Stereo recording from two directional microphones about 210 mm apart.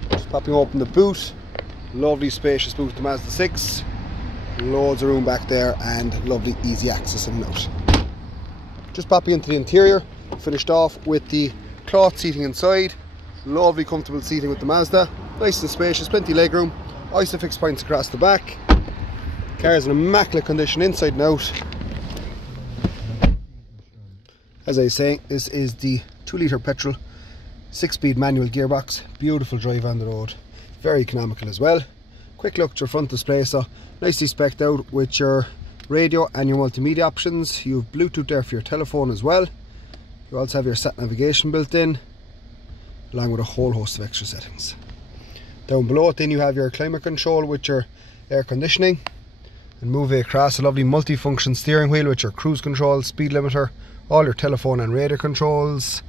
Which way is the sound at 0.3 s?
15° left (ahead or behind).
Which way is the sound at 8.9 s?
20° left (ahead or behind).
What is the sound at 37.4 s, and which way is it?
Speech, 25° left (ahead or behind).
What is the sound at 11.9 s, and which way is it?
Speech, centre (ahead or behind).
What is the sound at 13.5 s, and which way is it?
Speech, 15° right (ahead or behind).